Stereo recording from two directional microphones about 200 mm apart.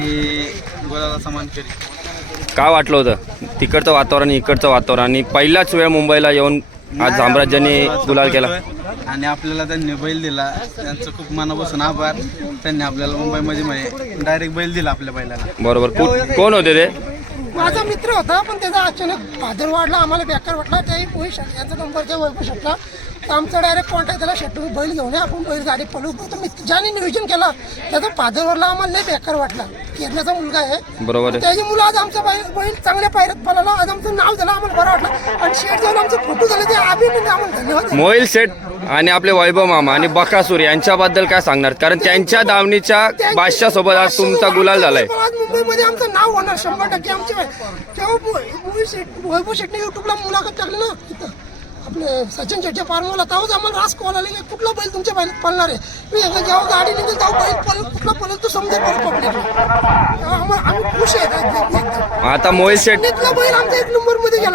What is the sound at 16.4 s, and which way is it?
Speech, centre (ahead or behind).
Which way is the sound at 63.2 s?
20° left (ahead or behind).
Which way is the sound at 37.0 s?
40° left (ahead or behind).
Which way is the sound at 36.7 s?
15° left (ahead or behind).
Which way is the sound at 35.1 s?
35° left (ahead or behind).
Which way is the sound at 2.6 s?
5° right (ahead or behind).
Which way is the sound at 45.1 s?
15° left (ahead or behind).